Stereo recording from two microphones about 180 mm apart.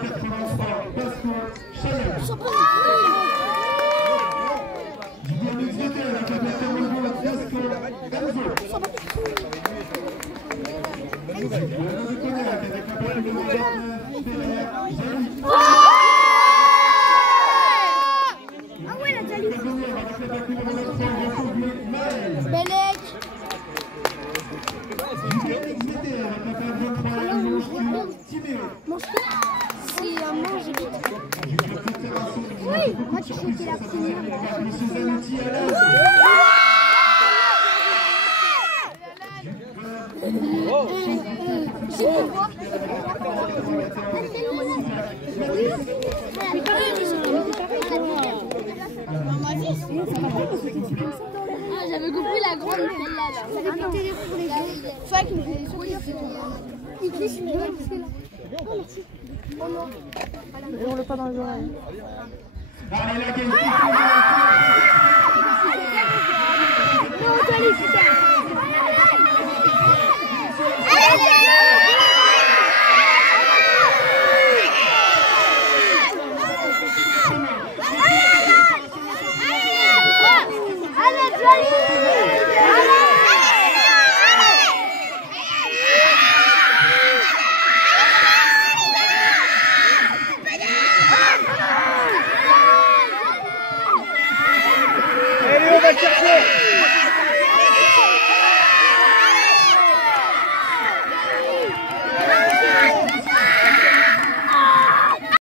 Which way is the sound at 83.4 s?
45° left (ahead or behind).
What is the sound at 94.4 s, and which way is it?
Crowd, 70° right (ahead or behind).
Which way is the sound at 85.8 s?
50° right (ahead or behind).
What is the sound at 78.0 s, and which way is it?
Crowd, 15° right (ahead or behind).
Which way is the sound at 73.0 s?
50° right (ahead or behind).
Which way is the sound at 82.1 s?
45° left (ahead or behind).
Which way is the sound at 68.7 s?
25° right (ahead or behind).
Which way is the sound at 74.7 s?
30° right (ahead or behind).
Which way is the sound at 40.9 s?
25° right (ahead or behind).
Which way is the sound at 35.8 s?
15° right (ahead or behind).